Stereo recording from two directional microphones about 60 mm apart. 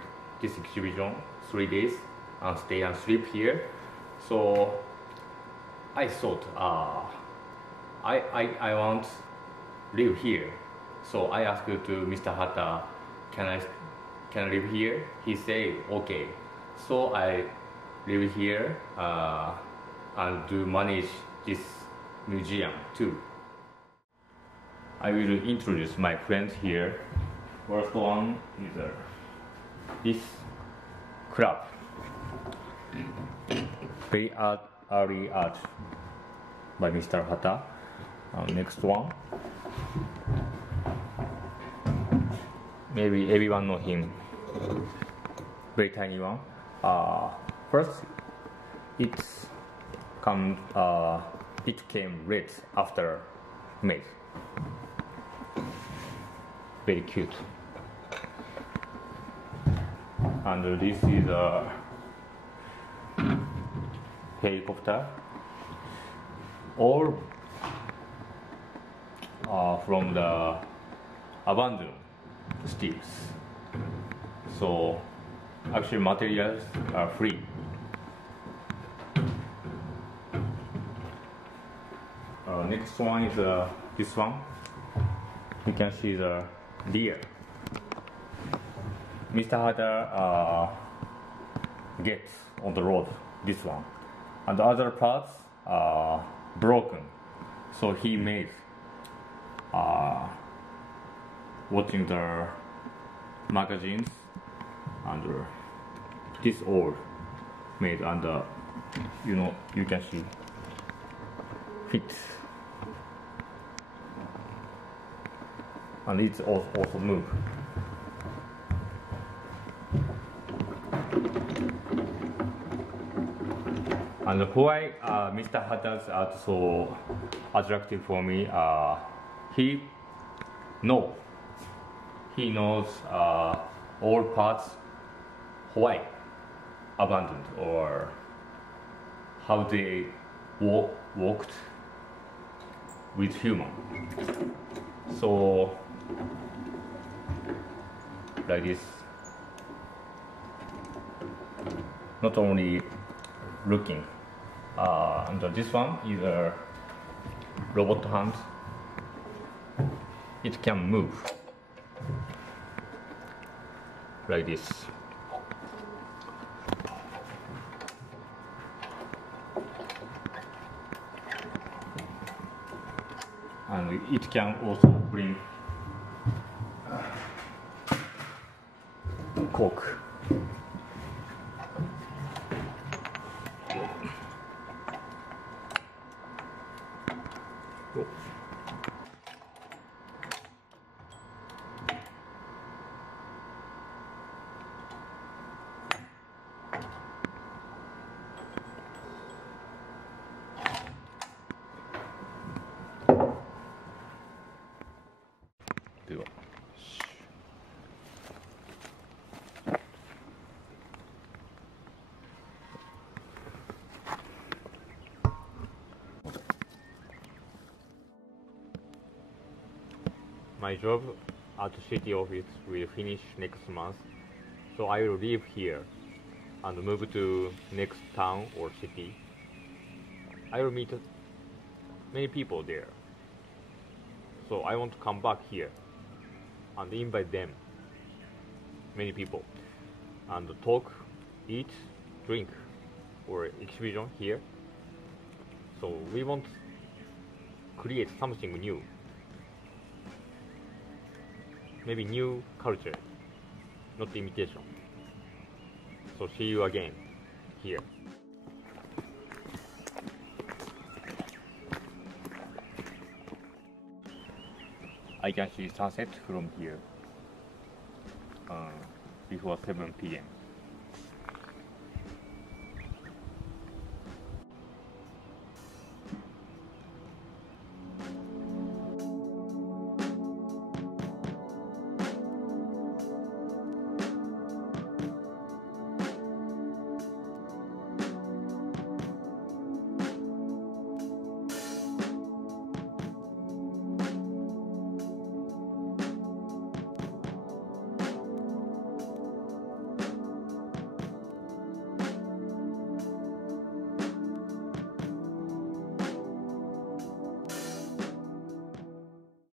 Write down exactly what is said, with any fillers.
this exhibition three days and stay and sleep here. So I thought uh, I, I, I want to live here. So I asked to Mister Hata, can I, can I live here? He said, okay. So I live here uh, and do manage this museum too. I will introduce my friends here. First one is uh, this club, Bay Art Early Art by Mister Hata. Uh, next one, maybe everyone know him. Very tiny one. Uh, first, it's come. Uh, it came red after made. Very cute. And this is a helicopter. All uh, from the abandoned steels. So actually materials are free. Uh, next one is uh, this one. You can see the deer. Mister Hata uh, gets on the road, this one. And the other parts are broken. So he made uh, watching the magazines and uh, this all made and uh, you know, you can see fits. And it's also move. And why uh, Mister Hata's art so attractive for me? Uh, he know he knows uh, all parts why abandoned or how they walk, walked with human. So like this, not only looking. Uh, and this one is a robot hand. It can move. like this. And it can also bring cork. My job at the city office will finish next month, so I will leave here and move to next town or city. I will meet many people there, so I want to come back here and invite them, many people, and talk, eat, drink, or exhibition here. So we want to create something new. Maybe new culture, not imitation. So see you again here. I can see sunset from here uh, before seven P M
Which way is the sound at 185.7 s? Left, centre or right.
Centre.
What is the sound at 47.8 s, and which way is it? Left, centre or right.
Speech, left.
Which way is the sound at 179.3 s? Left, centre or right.
Left.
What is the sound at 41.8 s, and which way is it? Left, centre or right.
Music, centre.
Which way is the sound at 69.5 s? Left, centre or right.
Left.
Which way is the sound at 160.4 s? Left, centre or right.
Centre.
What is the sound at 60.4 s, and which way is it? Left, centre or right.
A man's voice, left.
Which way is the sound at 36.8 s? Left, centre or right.
Left.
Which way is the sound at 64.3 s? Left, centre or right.
Left.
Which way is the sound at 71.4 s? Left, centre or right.
Left.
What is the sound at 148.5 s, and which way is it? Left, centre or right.
Speech, centre.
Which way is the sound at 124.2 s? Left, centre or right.
Right.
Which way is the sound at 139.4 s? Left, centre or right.
Centre.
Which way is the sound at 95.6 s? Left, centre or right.
Left.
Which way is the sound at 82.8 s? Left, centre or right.
Left.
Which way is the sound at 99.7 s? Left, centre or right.
Left.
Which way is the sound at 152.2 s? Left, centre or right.
Right.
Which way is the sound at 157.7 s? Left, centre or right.
Centre.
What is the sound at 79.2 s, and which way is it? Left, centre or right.
Music, centre.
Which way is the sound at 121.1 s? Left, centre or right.
Centre.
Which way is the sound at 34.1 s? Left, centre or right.
Left.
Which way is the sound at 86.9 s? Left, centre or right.
Left.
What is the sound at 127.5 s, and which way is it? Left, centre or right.
Speech, right.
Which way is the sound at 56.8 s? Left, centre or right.
Centre.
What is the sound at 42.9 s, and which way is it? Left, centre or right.
Speech, centre.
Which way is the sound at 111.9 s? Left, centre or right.
Left.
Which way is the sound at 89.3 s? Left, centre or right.
Left.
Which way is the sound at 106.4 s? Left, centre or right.
Left.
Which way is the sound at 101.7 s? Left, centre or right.
Left.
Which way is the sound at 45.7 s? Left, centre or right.
Left.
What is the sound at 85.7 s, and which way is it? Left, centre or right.
Speech, left.